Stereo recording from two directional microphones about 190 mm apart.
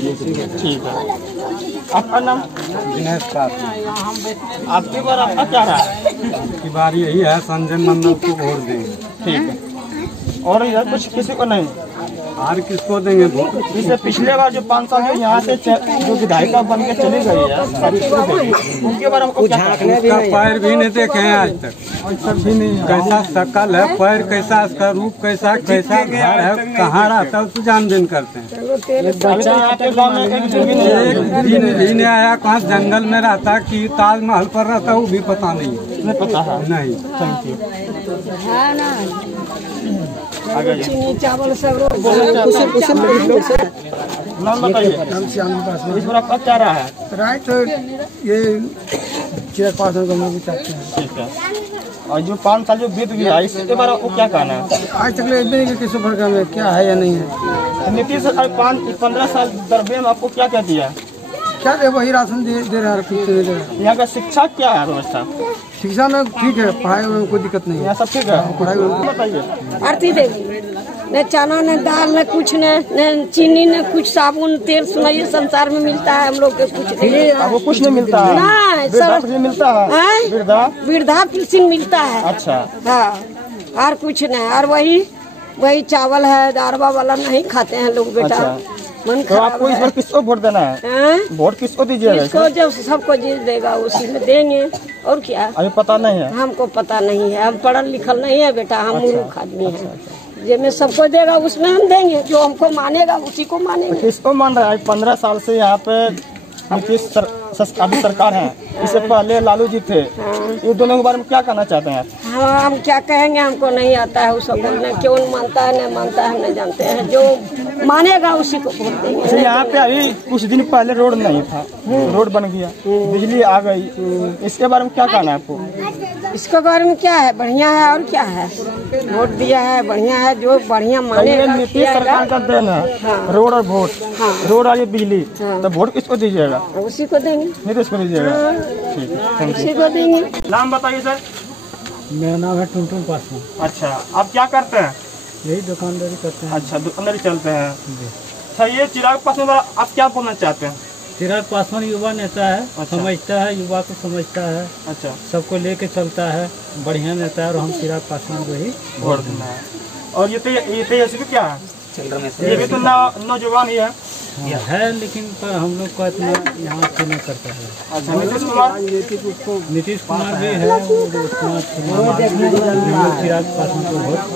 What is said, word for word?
ठीक है। आपका नाम? दिनेश पास। आपकी बार आपका क्या रहा है? आपकी बार यही है संजय मंडल को वोट देंगे। ठीक है। और इधर कुछ किसी को नहीं? हर किसको देंगे वोट? इससे पिछले बार जो पाँच साल जो यहाँ से जो विधायिका बन के चली गई है उनके बारे में उसका पैर भी नहीं देखे हैं आज तक। भी नहीं कैसा शक्ल है, पैर कैसा, इसका रूप कैसा, कैसा घर है, कहाँ रहता है उसको जानबीन करते हैं। एक दिन भी आया, कहाँ जंगल में रहता कि ताजमहल पर रहता वो भी पता नहीं पता है नहीं। Thank you. चीनी चावल सब नाम बताइए। इस बार आपका क्या रहा है? राय तो ये चार पाँच सौ हम लोग चाहते हैं। ठीक है। और जो पाँच साल जो बीत गया इसके बारे में क्या कहना है? आज तक नहीं किसी प्रकार में क्या है या नहीं है। नीतीश सरकार पाँच पंद्रह साल दरमियान आपको क्या क्या दिया? क्या दे वही राशन दे दे रहा है। यहाँ का शिक्षा क्या है व्यवस्था? शिक्षा में ठीक है, पढ़ाई में कोई दिक्कत नहीं है, सब ठीक है। पढ़ाई में बताइए। आरती देवी। न चना न दाल न कुछ न चीनी न कुछ साबुन तेल सुनाइए संसार में मिलता है हम लोग के कुछ नहीं। वो कुछ नहीं मिलता है ना, सब मिलता है। वृद्धा वृद्धा पेंशन मिलता है। अच्छा हाँ, और कुछ नहीं। और वही वही चावल है, दारवा वाला नहीं खाते हैं लोग बेटा। मन तो आपको इस बार किसको वोट देना है? वोट किसको दीजिएगा? इसको जब सबको जीत देगा उसी में देंगे। और क्या अभी पता नहीं है? हमको पता नहीं है, हम पढ़ल लिखल नहीं है बेटा, हम मूर्ख आदमी है। जे में सबको देगा उसमें हम देंगे, जो हमको मानेगा उसी को मानेंगे। तो किसको मान रहा है? पंद्रह साल से यहाँ पे नीतीश सर, सरकार है, इससे पहले लालू जी थे। ये दोनों के बारे में क्या कहना चाहते हैं? हाँ हम क्या कहेंगे, हमको नहीं आता है वो सब बोलने। क्यों मानता है नहीं मानता है हम नहीं जानते हैं, जो मानेगा उसी को वोट देंगे। यहाँ पे अभी कुछ दिन पहले रोड नहीं था, रोड बन गया, बिजली आ गई, इसके बारे में क्या कहना है आपको? इसके बारे में क्या है, बढ़िया है। और क्या है, वोट दिया है बढ़िया है, जो बढ़िया मानेगा। नीतीश सरकार का देन है रोड और वोट। रोड और बिजली, तो वोट किसको दीजिएगा? उसी को देंगे, नीतीश को दीजिएगा। ठीक है, उसी को देंगे। नाम बताइए सर। मेरा नाम है टुनटुन पासवान। अच्छा, आप क्या करते हैं? यही दुकानदारी करते हैं। अच्छा, दुकानदारी चलते हैं। अच्छा, ये चिराग पासवान आप क्या बोलना चाहते हैं? चिराग पासवान युवा नेता है। अच्छा। समझता है, युवा को समझता है। अच्छा, सबको लेके चलता है, बढ़िया नेता है। और हम चिराग पासवान को ही वोट देना है। और ये तेजस्वी क्या है? ये भी तो नौजवान ही है है लेकिन पर हम लोग को इतना यहाँ से नहीं करता है। अच्छा, नीतीश कुमार नीतीश कुमार भी है, चिराग पासवान को वोट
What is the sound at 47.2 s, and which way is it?
Speech, 10° left (ahead or behind).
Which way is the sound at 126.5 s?
15° left (ahead or behind).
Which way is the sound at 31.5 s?
10° left (ahead or behind).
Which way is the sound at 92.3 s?
10° left (ahead or behind).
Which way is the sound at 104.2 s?
15° right (ahead or behind).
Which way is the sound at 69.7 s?
10° left (ahead or behind).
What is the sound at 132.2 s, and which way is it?
A man's voice, 15° right (ahead or behind).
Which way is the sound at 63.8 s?
15° right (ahead or behind).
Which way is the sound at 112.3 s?
10° left (ahead or behind).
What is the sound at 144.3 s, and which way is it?
Speech, 10° left (ahead or behind).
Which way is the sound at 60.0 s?
20° right (ahead or behind).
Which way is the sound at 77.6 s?
10° right (ahead or behind).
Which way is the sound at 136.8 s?
20° left (ahead or behind).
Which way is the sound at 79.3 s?
15° right (ahead or behind).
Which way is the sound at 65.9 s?
5° left (ahead or behind).